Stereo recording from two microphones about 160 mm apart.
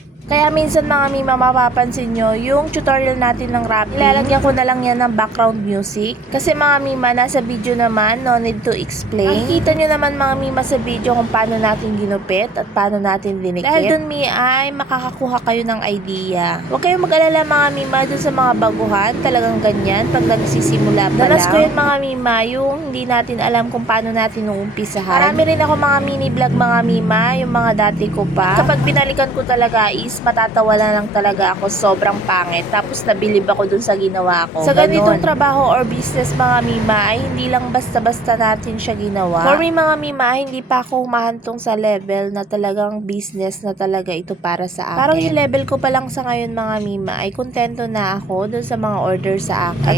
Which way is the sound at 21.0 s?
15° right (ahead or behind).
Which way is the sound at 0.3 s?
20° right (ahead or behind).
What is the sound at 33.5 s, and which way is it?
A woman's voice, 15° right (ahead or behind).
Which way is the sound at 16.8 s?
15° right (ahead or behind).